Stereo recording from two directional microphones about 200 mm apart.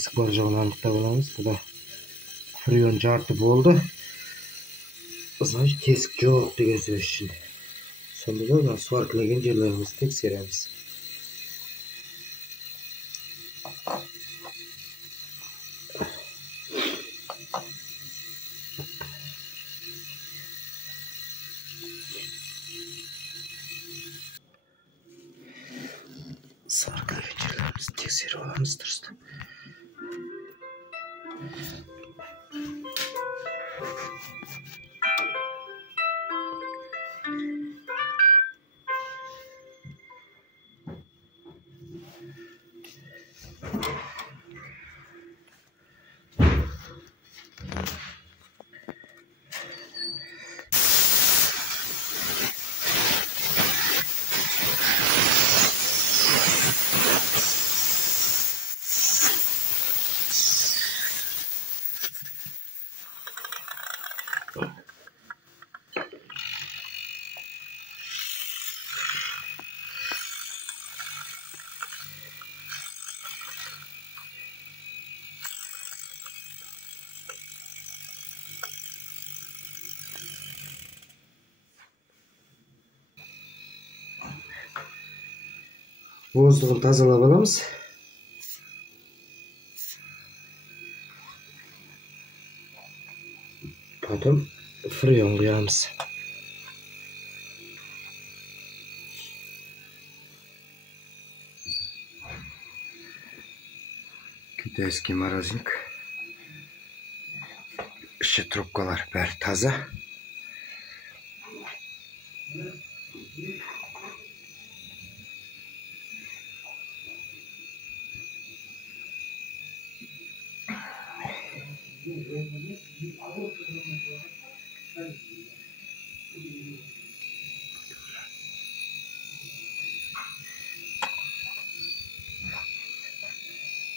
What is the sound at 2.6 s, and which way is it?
Speech, 45° right (ahead or behind).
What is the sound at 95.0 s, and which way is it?
Speech, 25° right (ahead or behind).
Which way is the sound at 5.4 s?
25° right (ahead or behind).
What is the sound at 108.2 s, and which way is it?
Speech, 5° right (ahead or behind).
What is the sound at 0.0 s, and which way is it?
Speech, 45° right (ahead or behind).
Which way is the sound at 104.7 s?
20° left (ahead or behind).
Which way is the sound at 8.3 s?
30° right (ahead or behind).